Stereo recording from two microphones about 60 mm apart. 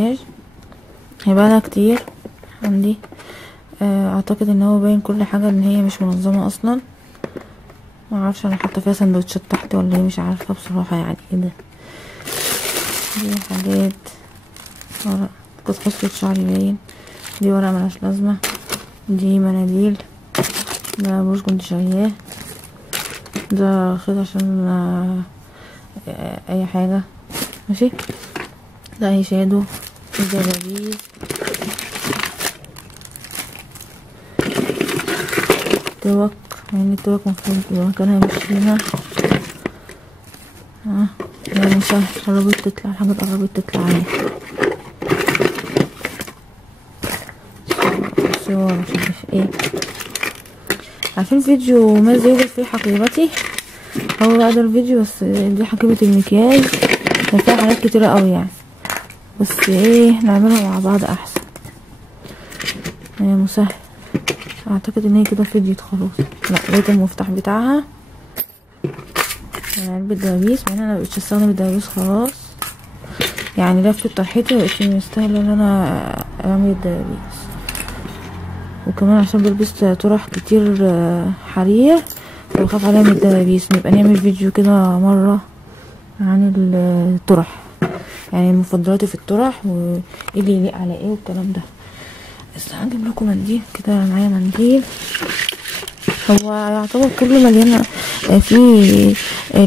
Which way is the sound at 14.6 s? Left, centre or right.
Right.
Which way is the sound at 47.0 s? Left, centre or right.
Right.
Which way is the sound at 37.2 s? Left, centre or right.
Right.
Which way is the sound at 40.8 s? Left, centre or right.
Right.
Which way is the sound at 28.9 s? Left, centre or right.
Centre.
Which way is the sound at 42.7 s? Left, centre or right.
Right.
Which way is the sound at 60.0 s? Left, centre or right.
Centre.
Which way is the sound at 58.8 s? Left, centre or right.
Right.